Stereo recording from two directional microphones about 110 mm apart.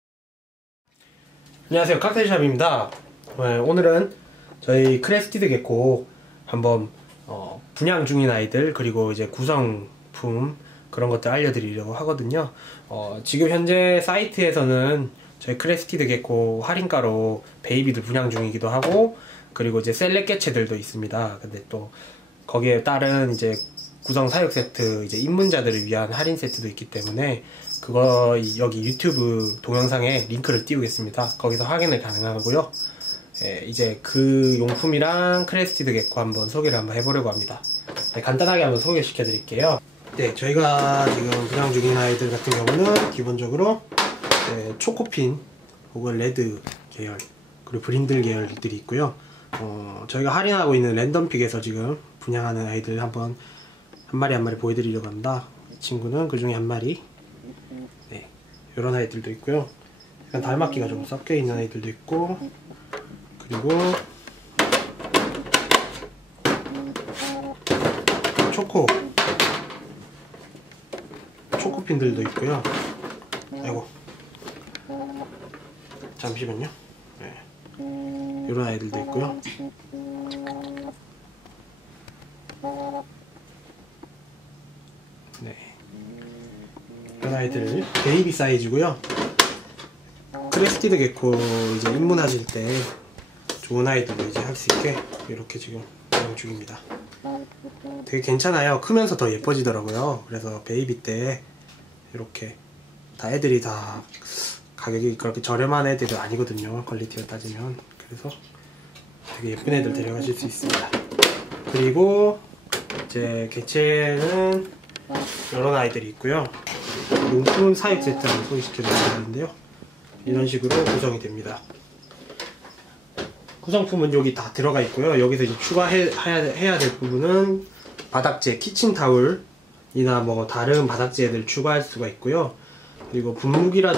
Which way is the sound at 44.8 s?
20° left (ahead or behind).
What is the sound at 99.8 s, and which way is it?
Speech, 35° left (ahead or behind).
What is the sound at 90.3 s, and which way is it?
Speech, 25° left (ahead or behind).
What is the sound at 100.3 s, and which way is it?
Speech, 15° left (ahead or behind).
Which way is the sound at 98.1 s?
15° left (ahead or behind).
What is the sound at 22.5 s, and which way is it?
Speech, 25° left (ahead or behind).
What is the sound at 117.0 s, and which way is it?
Speech, 5° right (ahead or behind).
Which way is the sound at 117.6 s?
15° left (ahead or behind).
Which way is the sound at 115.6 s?
5° left (ahead or behind).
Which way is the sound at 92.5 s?
35° left (ahead or behind).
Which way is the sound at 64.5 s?
Centre (ahead or behind).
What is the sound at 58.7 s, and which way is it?
Speech, 25° left (ahead or behind).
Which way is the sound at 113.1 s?
20° left (ahead or behind).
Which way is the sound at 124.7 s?
20° left (ahead or behind).